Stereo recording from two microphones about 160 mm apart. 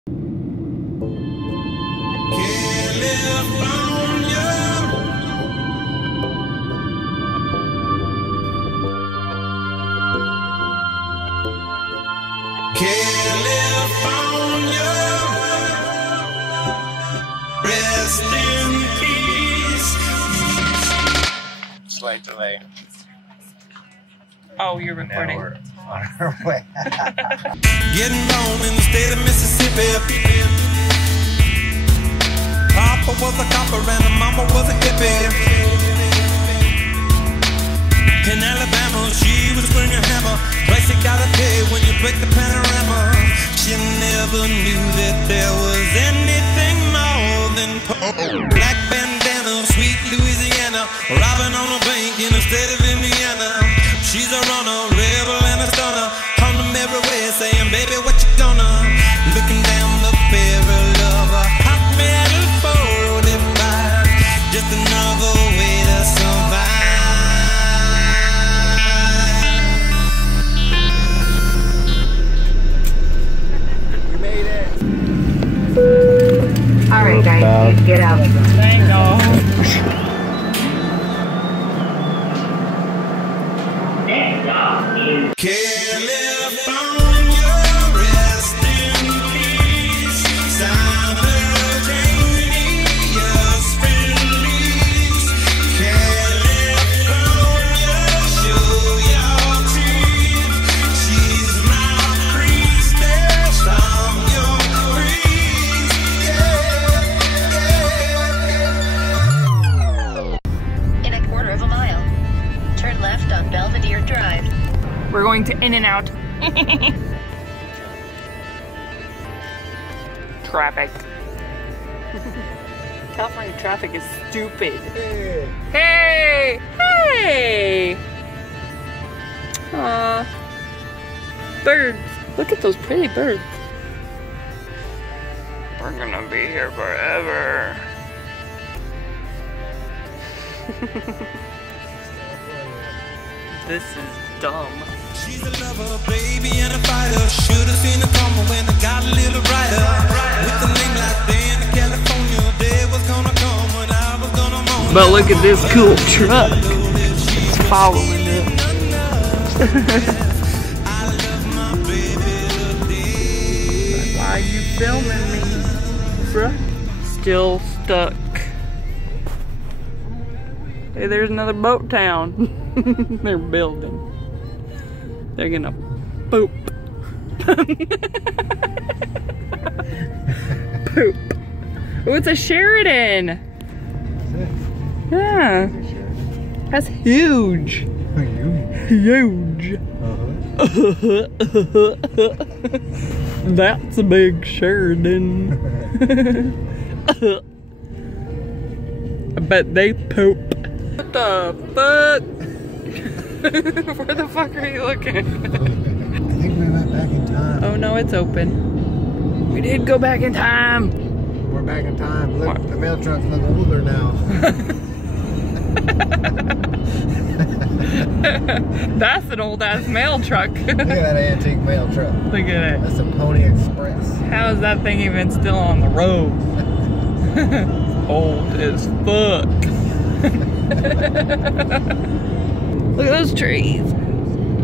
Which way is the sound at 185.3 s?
65° left (ahead or behind).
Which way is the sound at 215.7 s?
5° right (ahead or behind).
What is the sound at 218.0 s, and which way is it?
Speech, 5° right (ahead or behind).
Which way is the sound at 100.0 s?
Centre (ahead or behind).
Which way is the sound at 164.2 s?
Centre (ahead or behind).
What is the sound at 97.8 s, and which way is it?
Music, centre (ahead or behind).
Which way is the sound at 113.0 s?
35° left (ahead or behind).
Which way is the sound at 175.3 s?
35° right (ahead or behind).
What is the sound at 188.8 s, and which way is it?
Speech, 10° left (ahead or behind).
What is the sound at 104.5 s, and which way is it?
Music, centre (ahead or behind).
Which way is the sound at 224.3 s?
Centre (ahead or behind).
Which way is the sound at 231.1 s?
20° right (ahead or behind).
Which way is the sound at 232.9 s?
10° left (ahead or behind).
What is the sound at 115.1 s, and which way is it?
Music, 20° right (ahead or behind).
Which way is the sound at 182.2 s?
10° right (ahead or behind).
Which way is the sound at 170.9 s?
15° right (ahead or behind).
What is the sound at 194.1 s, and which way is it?
Speech, 5° left (ahead or behind).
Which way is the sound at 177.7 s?
50° right (ahead or behind).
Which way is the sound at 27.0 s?
Centre (ahead or behind).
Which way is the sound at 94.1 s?
Centre (ahead or behind).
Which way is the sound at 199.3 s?
5° right (ahead or behind).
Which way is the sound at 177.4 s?
35° right (ahead or behind).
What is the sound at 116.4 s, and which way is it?
Music, 35° right (ahead or behind).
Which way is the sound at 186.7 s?
10° left (ahead or behind).